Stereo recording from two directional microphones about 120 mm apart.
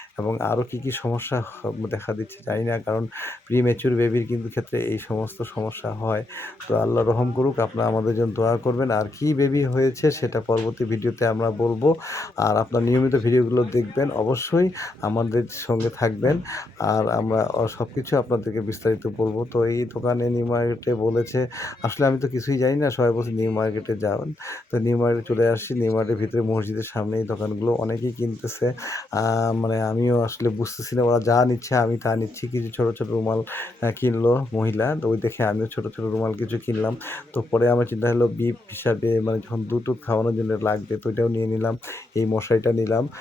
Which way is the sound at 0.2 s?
20° left (ahead or behind).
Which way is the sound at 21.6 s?
25° left (ahead or behind).